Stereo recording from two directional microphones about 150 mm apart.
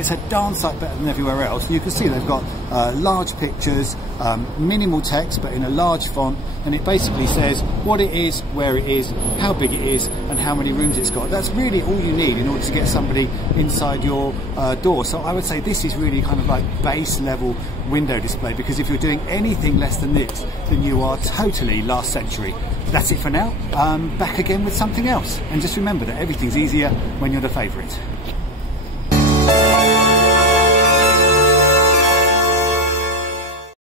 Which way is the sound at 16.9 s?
20° left (ahead or behind).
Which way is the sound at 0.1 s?
15° left (ahead or behind).